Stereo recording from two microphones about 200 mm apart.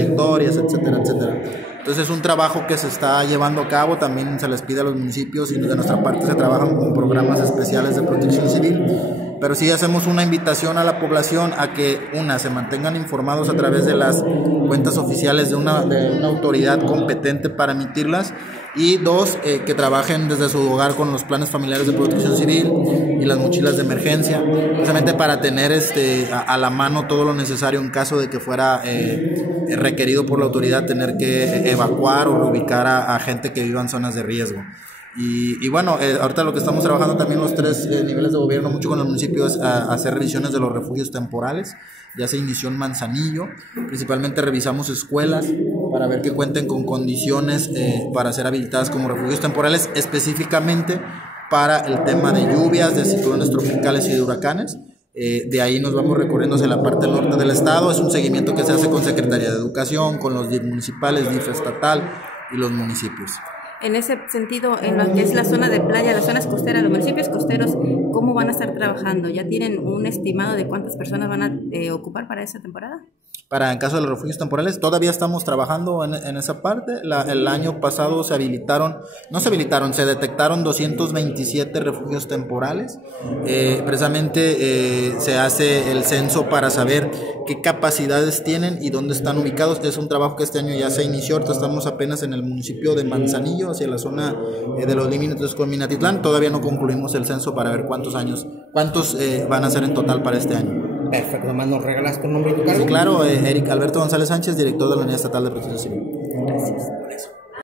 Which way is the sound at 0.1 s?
10° right (ahead or behind).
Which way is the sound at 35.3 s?
10° right (ahead or behind).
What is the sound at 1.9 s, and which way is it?
Speech, 5° right (ahead or behind).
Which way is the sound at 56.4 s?
Centre (ahead or behind).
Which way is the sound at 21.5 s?
5° right (ahead or behind).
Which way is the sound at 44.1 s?
10° right (ahead or behind).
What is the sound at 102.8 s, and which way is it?
A man's voice, 10° right (ahead or behind).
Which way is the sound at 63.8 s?
60° left (ahead or behind).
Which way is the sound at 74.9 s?
10° right (ahead or behind).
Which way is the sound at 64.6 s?
55° left (ahead or behind).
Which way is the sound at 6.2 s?
10° right (ahead or behind).